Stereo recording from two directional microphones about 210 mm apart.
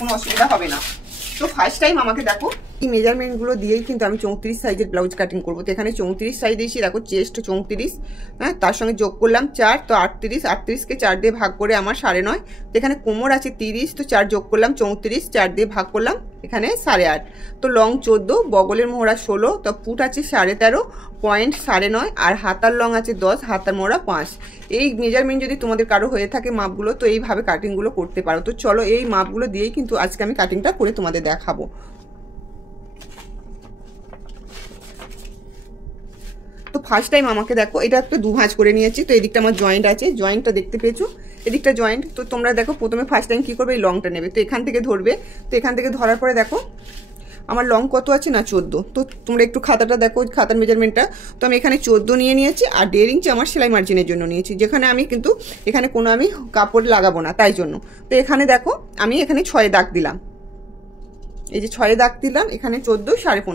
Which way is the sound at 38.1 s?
35° right (ahead or behind).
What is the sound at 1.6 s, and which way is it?
Speech, centre (ahead or behind).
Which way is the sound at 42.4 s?
10° right (ahead or behind).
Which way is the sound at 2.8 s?
15° right (ahead or behind).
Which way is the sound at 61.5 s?
5° right (ahead or behind).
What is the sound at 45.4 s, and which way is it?
A woman's voice, 15° right (ahead or behind).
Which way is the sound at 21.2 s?
5° right (ahead or behind).